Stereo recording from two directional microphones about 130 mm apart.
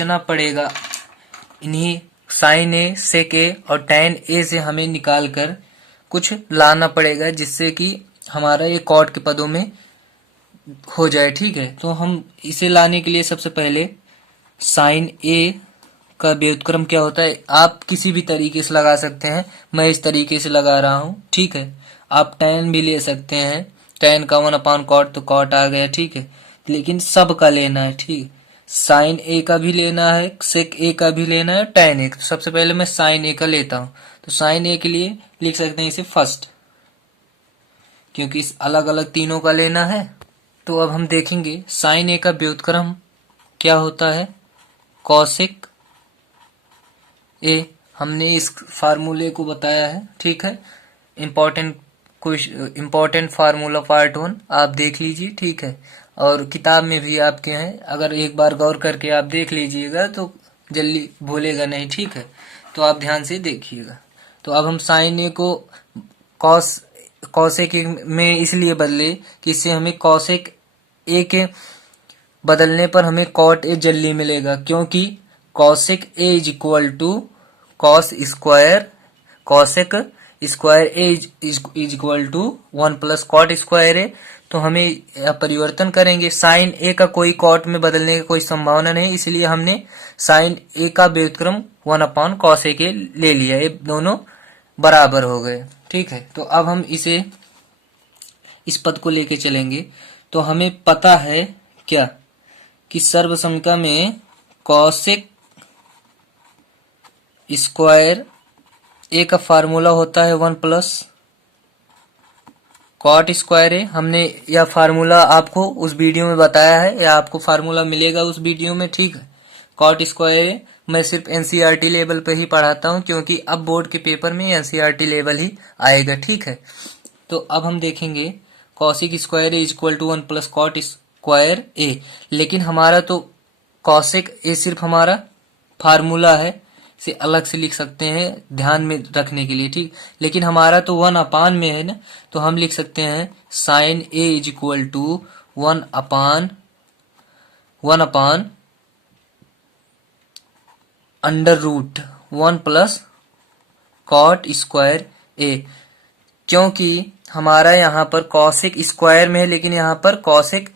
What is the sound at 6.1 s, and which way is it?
Speech, 20° left (ahead or behind).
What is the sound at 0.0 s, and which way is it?
Coin, 10° left (ahead or behind).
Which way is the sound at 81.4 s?
30° left (ahead or behind).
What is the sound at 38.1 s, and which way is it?
Speech, 50° left (ahead or behind).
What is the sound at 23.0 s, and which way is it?
Speech, 45° left (ahead or behind).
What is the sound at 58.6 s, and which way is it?
Speech, 15° left (ahead or behind).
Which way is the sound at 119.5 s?
50° left (ahead or behind).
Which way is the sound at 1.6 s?
Centre (ahead or behind).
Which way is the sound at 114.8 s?
15° left (ahead or behind).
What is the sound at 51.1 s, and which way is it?
Speech, 15° left (ahead or behind).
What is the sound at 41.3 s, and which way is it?
Speech, 40° left (ahead or behind).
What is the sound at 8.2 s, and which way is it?
Speech, 35° left (ahead or behind).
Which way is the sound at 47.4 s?
35° left (ahead or behind).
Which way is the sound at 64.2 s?
35° left (ahead or behind).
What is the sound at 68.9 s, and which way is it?
Speech, 30° left (ahead or behind).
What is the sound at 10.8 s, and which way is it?
Speech, 30° left (ahead or behind).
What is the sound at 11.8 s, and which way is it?
Speech, 55° left (ahead or behind).